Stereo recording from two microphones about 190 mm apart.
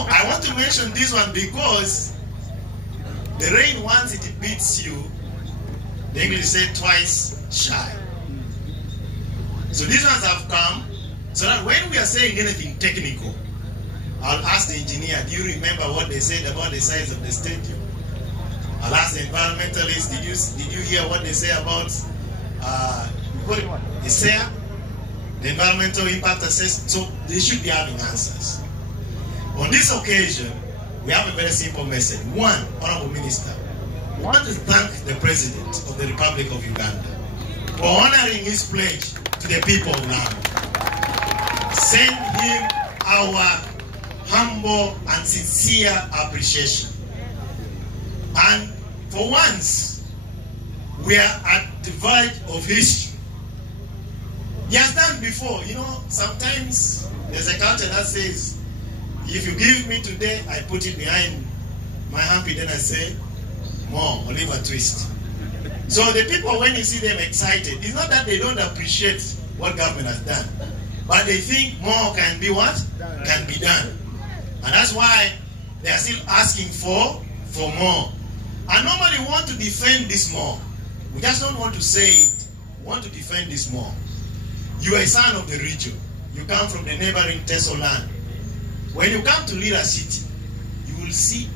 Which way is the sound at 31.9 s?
50° left (ahead or behind).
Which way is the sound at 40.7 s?
60° left (ahead or behind).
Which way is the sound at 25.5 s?
50° left (ahead or behind).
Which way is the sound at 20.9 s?
50° left (ahead or behind).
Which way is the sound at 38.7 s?
50° left (ahead or behind).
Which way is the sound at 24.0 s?
50° left (ahead or behind).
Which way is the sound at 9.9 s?
50° left (ahead or behind).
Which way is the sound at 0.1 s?
50° left (ahead or behind).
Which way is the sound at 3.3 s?
50° left (ahead or behind).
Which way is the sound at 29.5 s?
50° left (ahead or behind).